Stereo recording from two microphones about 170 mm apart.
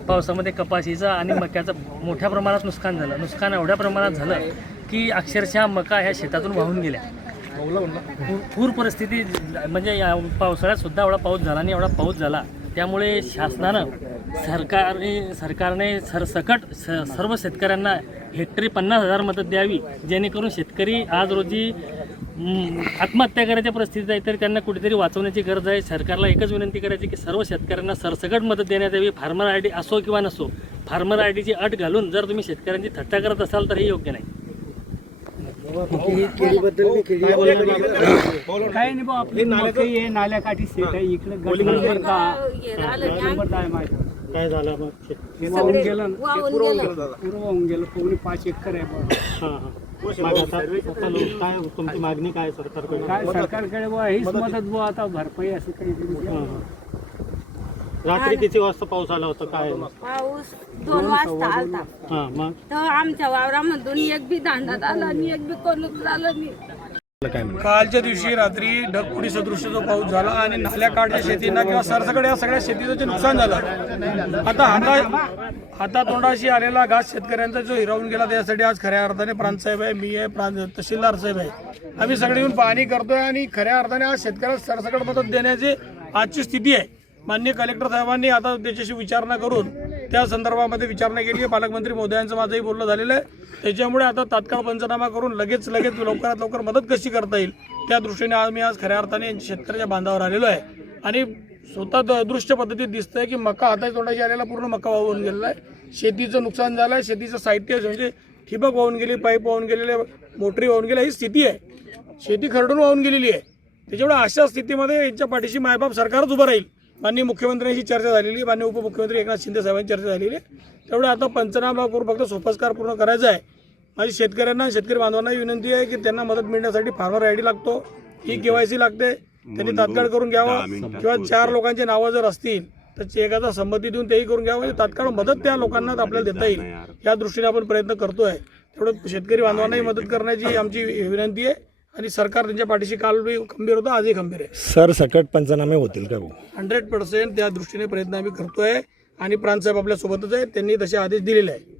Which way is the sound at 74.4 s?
20° right (ahead or behind).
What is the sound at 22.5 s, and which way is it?
Speech, 5° right (ahead or behind).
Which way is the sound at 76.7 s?
15° right (ahead or behind).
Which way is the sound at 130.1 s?
20° right (ahead or behind).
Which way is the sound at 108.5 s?
20° right (ahead or behind).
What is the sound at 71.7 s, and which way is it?
A man's voice, 20° right (ahead or behind).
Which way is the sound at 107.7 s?
15° right (ahead or behind).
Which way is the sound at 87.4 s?
20° right (ahead or behind).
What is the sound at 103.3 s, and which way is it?
Speech, 20° right (ahead or behind).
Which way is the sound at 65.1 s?
10° right (ahead or behind).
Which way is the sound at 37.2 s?
70° left (ahead or behind).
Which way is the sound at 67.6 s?
20° right (ahead or behind).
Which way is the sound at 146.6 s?
20° right (ahead or behind).